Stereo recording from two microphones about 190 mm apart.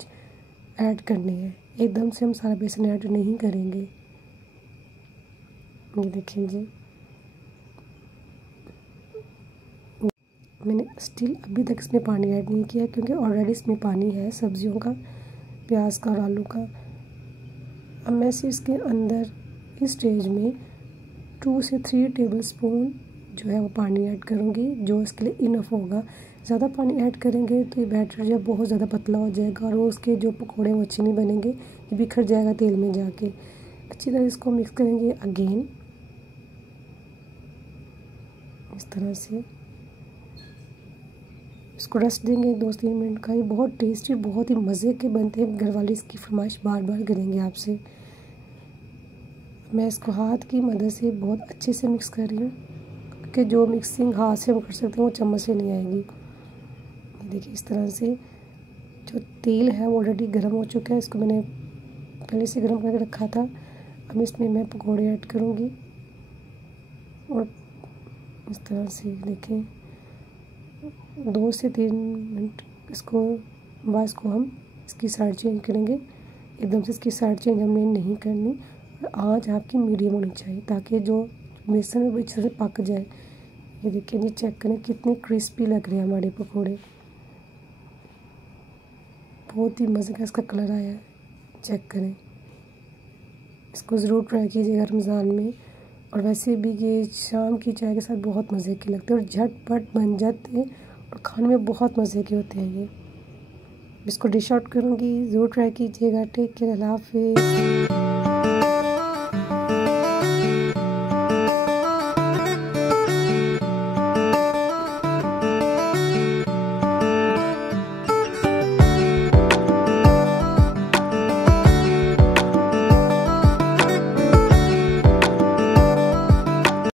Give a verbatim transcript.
Add करनी है, एकदम से हम सारा बेसन ऐड नहीं करेंगे। ये देखें जी, मैंने स्टिल अभी तक इसमें पानी ऐड नहीं किया क्योंकि ऑलरेडी इसमें पानी है सब्जियों का, प्याज का और आलू का। अब मैं सिर्फ इसके अंदर इस स्टेज में टू से थ्री टेबलस्पून जो है वो पानी ऐड करूँगी, जो इसके लिए इनफ होगा। ज़्यादा पानी ऐड करेंगे तो ये बैटर जो बहुत ज़्यादा पतला हो जाएगा और वो उसके जो पकौड़े वो अच्छे नहीं बनेंगे, ये बिखर जाएगा तेल में जाके। अच्छी तरह इसको मिक्स करेंगे अगेन इस तरह से, इसको रेस्ट देंगे दो तीन मिनट का। ये बहुत टेस्टी, बहुत ही मज़े के बनते हैं, घर वाले इसकी फरमाइश बार बार करेंगे आपसे। मैं इसको हाथ की मदद से बहुत अच्छे से मिक्स कर रही हूँ क्योंकि जो मिक्सिंग हाथ से हम कर सकते हैं वो चम्मच से नहीं आएगी। देखिए इस तरह से जो तेल है वो ऑलरेडी गर्म हो चुका है, इसको मैंने पहले से गर्म करके रखा था। अब इसमें मैं पकौड़े ऐड करूँगी और इस तरह से देखें दो से तीन मिनट इसको बाद इसको हम इसकी साइड चेंज करेंगे। एकदम से इसकी साइड चेंज हमने नहीं करनी, आँच आपकी मीडियम होनी चाहिए ताकि जो बेसन में अच्छे से पक जाए। ये देखिए जी, चेक करें कितने क्रिस्पी लग रहे हैं हमारे पकोड़े, बहुत ही मज़े का इसका कलर आया है। चेक करें, इसको ज़रूर ट्राई कीजिएगा रमज़ान में, और वैसे भी ये शाम की चाय के साथ बहुत मज़े के लगते हैं और झटपट बन जाते हैं और खाने में बहुत मज़े के होते हैं। ये इसको डिश आउट करूँगी, ज़रूर ट्राई कीजिएगा। टेक केयर, अल्लाह हाफ़िज़।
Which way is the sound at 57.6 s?
15° right (ahead or behind).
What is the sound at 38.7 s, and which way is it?
Whispering, 15° right (ahead or behind).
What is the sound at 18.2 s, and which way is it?
A woman's voice, 15° right (ahead or behind).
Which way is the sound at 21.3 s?
10° right (ahead or behind).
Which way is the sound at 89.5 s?
10° right (ahead or behind).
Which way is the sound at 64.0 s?
15° right (ahead or behind).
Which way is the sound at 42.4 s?
15° right (ahead or behind).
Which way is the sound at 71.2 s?
15° right (ahead or behind).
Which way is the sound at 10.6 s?
15° right (ahead or behind).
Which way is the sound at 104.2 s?
15° right (ahead or behind).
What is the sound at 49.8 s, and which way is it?
A woman's voice, 15° right (ahead or behind).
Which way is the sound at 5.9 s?
15° right (ahead or behind).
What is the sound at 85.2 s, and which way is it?
A woman's voice, 10° right (ahead or behind).